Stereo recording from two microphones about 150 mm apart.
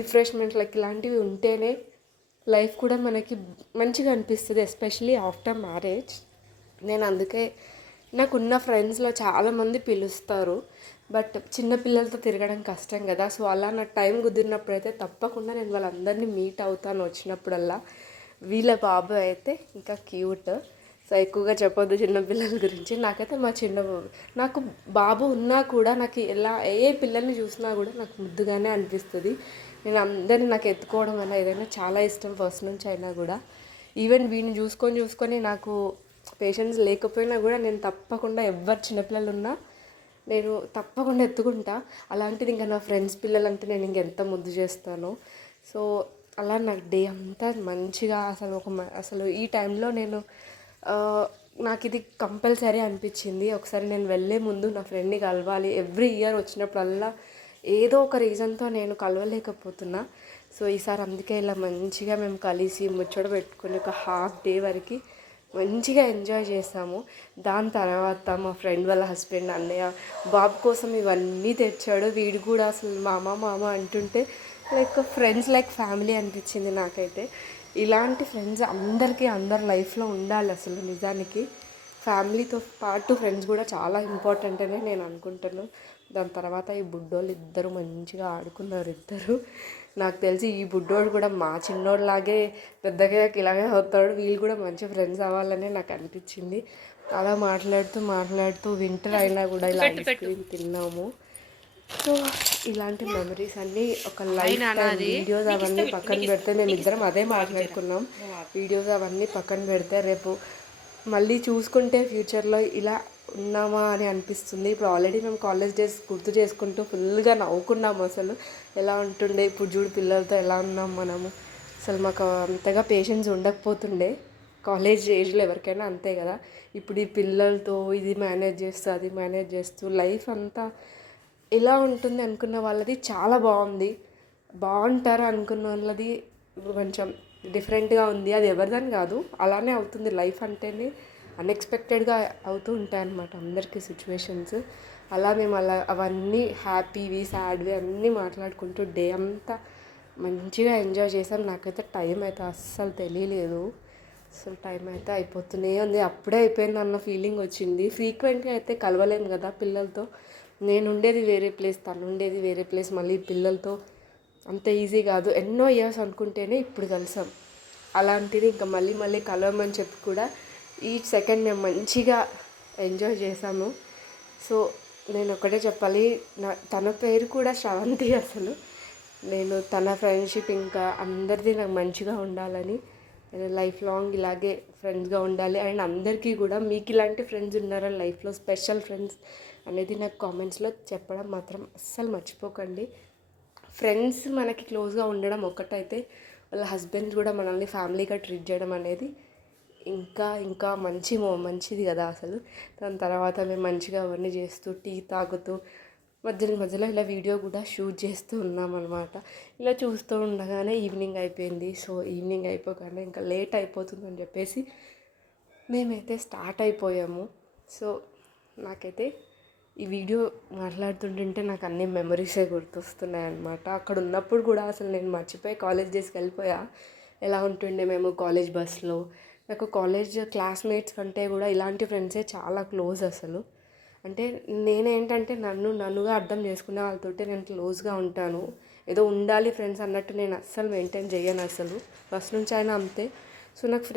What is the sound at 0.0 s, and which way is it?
A woman's voice, 25° left (ahead or behind).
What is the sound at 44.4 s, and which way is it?
Speech, 25° left (ahead or behind).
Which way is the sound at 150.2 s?
35° left (ahead or behind).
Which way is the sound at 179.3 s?
20° left (ahead or behind).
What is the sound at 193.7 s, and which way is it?
A woman's voice, 20° left (ahead or behind).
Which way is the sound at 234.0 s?
30° left (ahead or behind).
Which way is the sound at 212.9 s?
20° left (ahead or behind).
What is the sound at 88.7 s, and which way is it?
A woman's voice, 20° left (ahead or behind).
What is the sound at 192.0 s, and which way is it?
A woman's voice, 35° left (ahead or behind).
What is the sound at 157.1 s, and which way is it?
A woman's voice, 35° left (ahead or behind).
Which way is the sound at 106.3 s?
25° left (ahead or behind).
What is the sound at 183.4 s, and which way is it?
A woman's voice, 25° left (ahead or behind).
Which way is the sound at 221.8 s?
20° left (ahead or behind).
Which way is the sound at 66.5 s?
20° left (ahead or behind).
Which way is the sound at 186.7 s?
15° left (ahead or behind).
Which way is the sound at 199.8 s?
25° left (ahead or behind).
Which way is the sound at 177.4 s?
20° left (ahead or behind).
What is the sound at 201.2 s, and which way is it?
A woman's voice, 15° left (ahead or behind).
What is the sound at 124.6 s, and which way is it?
A woman's voice, 35° left (ahead or behind).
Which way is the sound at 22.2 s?
20° left (ahead or behind).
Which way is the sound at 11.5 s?
25° left (ahead or behind).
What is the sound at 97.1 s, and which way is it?
A woman's voice, 25° left (ahead or behind).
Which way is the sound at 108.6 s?
25° left (ahead or behind).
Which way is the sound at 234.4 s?
15° left (ahead or behind).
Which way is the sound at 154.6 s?
20° left (ahead or behind).